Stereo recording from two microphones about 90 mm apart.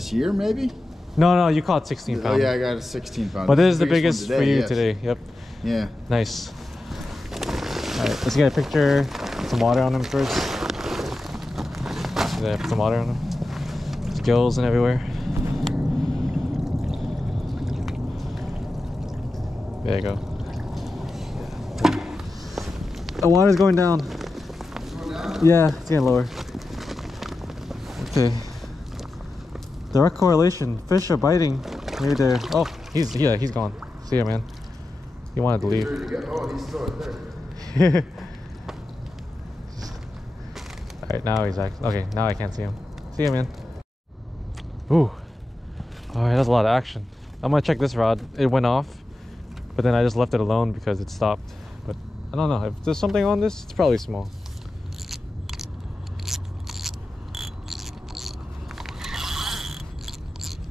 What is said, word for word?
This year, maybe? No, no, you caught sixteen pounds. Oh, yeah, I got a sixteen pound. But this is the biggest today, for you yes. today. Yep. Yeah. Nice. All right, let's get a picture. Put some water on him first. Yeah, put some water on him. There's gills and everywhere. There you go. The water's going down. Going down? Yeah, it's getting lower. Okay. Direct correlation. Fish are biting. Maybe they're. Oh, he's yeah, he's gone. See ya, man. He wanted to leave. To oh, he's still right there. Alright, now he's actually. Okay, now I can't see him. See ya, man. Ooh. Alright, that's a lot of action. I'm gonna check this rod. It went off, but then I just left it alone because it stopped. But I don't know. If there's something on this, it's probably small.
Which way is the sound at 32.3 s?
Centre (ahead or behind).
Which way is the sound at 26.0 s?
Centre (ahead or behind).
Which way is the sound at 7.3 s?
5° right (ahead or behind).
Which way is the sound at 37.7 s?
10° left (ahead or behind).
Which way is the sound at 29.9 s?
35° left (ahead or behind).